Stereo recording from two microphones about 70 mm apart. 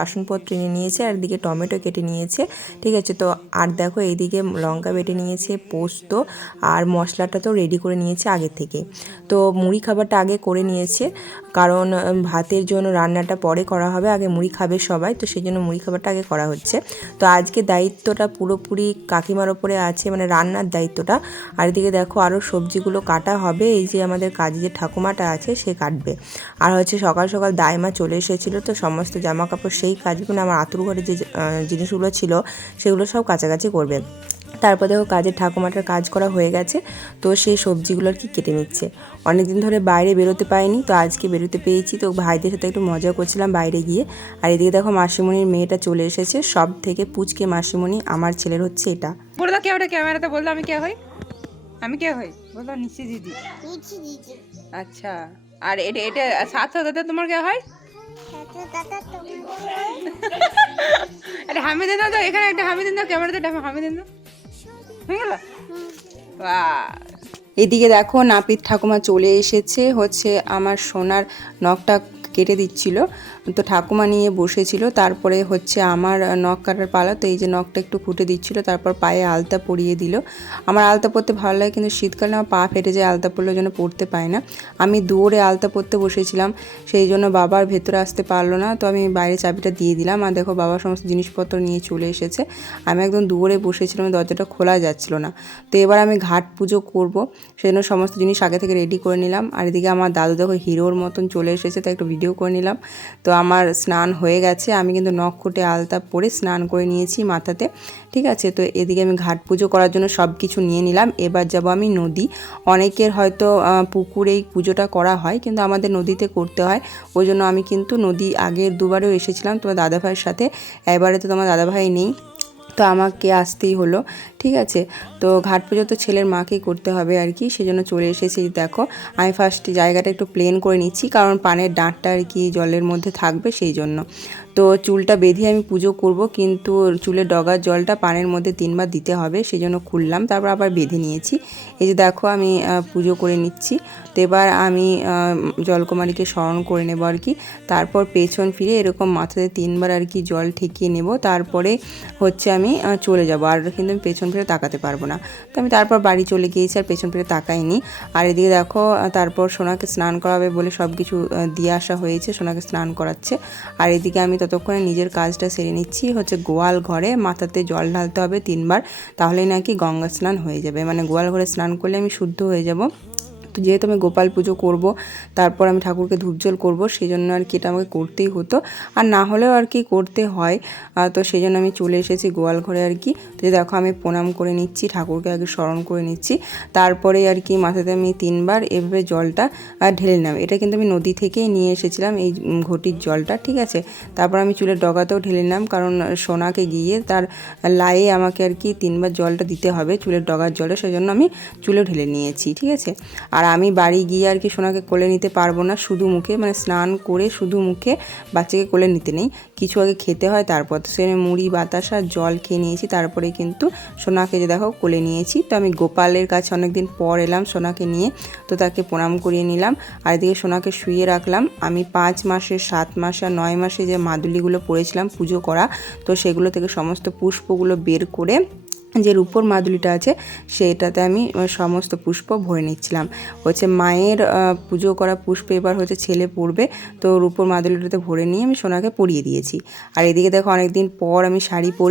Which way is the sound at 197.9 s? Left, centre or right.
Right.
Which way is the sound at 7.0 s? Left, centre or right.
Right.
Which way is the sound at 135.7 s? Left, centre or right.
Right.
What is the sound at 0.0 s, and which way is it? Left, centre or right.
A woman's voice, right.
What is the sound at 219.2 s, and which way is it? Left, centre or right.
Speech, right.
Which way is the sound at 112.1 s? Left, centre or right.
Right.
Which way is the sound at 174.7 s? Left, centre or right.
Right.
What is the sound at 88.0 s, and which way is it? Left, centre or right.
A woman's voice, right.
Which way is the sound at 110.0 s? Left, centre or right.
Right.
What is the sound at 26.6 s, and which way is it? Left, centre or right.
A woman's voice, right.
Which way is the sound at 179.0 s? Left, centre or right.
Right.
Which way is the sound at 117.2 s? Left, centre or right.
Right.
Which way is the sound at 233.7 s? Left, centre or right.
Right.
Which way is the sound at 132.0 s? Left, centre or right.
Right.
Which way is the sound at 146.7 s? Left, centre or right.
Right.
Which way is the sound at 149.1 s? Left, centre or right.
Right.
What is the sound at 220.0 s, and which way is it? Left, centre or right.
A woman's voice, right.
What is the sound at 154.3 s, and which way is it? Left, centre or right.
Speech, right.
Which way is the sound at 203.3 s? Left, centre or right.
Right.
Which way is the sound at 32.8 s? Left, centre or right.
Right.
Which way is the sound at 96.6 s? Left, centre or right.
Right.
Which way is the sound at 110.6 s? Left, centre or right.
Right.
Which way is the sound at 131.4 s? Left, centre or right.
Right.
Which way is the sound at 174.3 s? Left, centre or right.
Right.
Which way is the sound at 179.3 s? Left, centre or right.
Right.